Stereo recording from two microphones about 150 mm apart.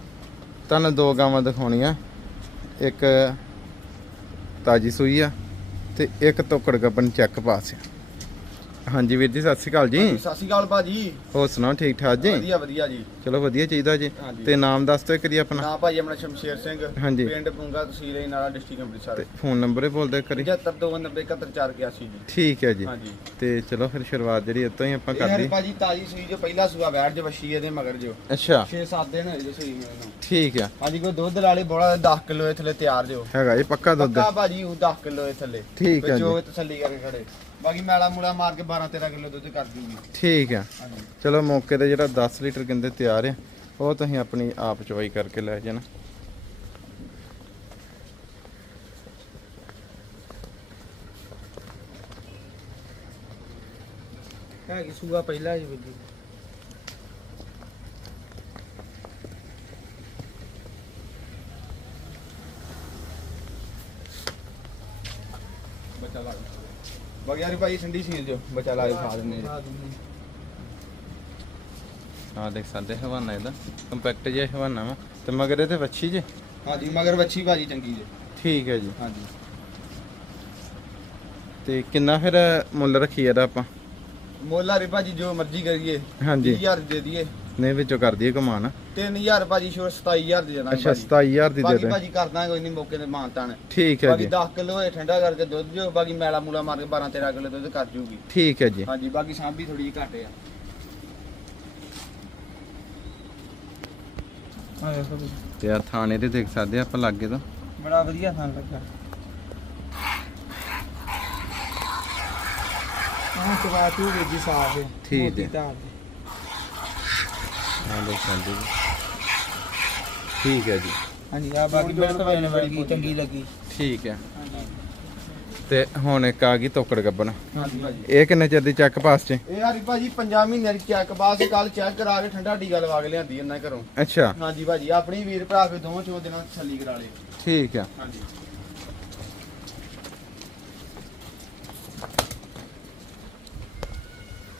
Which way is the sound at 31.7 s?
20° left (ahead or behind).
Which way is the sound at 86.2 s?
10° left (ahead or behind).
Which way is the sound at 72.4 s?
5° left (ahead or behind).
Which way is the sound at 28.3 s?
15° left (ahead or behind).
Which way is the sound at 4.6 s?
20° left (ahead or behind).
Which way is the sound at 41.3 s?
20° left (ahead or behind).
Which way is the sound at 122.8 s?
60° left (ahead or behind).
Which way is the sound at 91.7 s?
Centre (ahead or behind).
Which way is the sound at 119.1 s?
30° left (ahead or behind).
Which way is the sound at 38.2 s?
90° left.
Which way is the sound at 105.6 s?
Centre (ahead or behind).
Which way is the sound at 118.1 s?
15° left (ahead or behind).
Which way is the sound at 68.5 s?
50° left (ahead or behind).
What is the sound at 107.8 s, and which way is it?
Speech, 60° left (ahead or behind).